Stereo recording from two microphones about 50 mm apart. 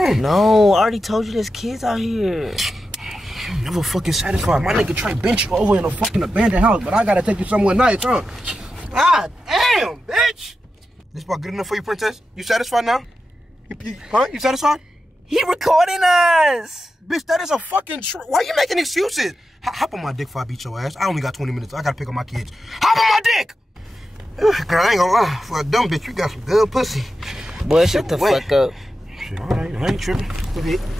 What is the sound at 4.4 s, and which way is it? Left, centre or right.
Speech, centre.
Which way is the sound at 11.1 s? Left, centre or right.
Centre.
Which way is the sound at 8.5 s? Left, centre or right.
Centre.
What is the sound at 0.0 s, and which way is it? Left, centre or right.
Speech, centre.